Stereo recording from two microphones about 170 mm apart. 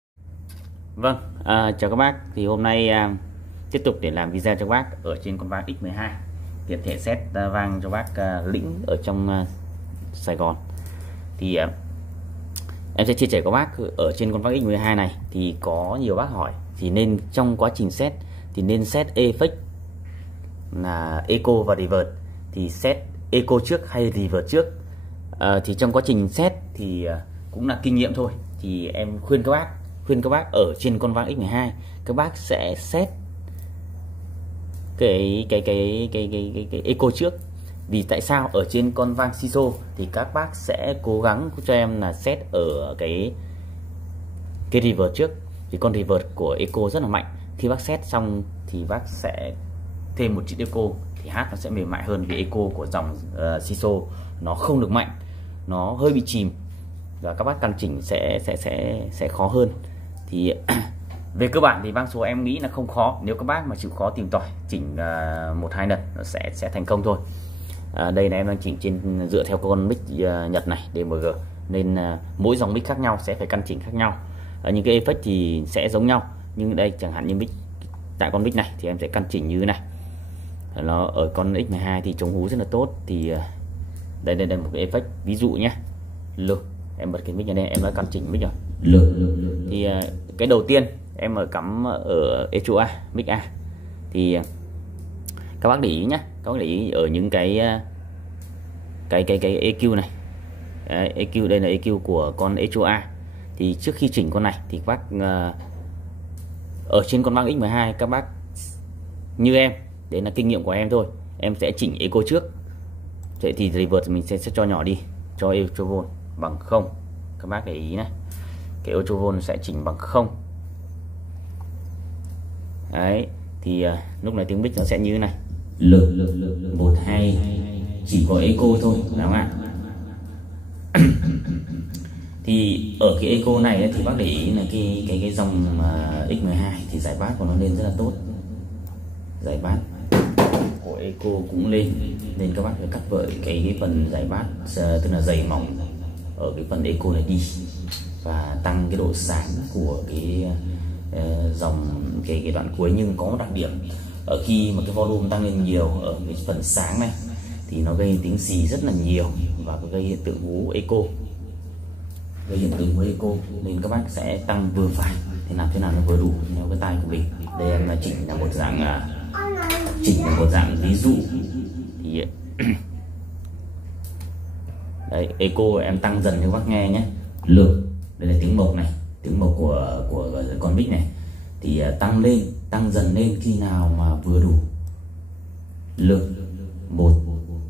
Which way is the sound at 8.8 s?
30° right (ahead or behind).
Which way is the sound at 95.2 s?
45° right (ahead or behind).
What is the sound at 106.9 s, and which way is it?
Speech, 30° right (ahead or behind).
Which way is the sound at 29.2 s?
25° right (ahead or behind).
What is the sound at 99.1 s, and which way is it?
Speech, 45° right (ahead or behind).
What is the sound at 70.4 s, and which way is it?
Speech, 25° right (ahead or behind).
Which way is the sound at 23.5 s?
15° right (ahead or behind).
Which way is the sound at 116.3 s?
Centre (ahead or behind).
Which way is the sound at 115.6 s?
25° right (ahead or behind).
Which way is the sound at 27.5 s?
Centre (ahead or behind).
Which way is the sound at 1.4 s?
30° right (ahead or behind).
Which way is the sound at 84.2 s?
30° right (ahead or behind).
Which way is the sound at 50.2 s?
Centre (ahead or behind).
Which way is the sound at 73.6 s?
40° right (ahead or behind).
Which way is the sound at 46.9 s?
35° right (ahead or behind).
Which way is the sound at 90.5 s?
20° right (ahead or behind).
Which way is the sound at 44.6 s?
35° right (ahead or behind).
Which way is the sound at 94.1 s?
35° right (ahead or behind).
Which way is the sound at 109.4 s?
35° right (ahead or behind).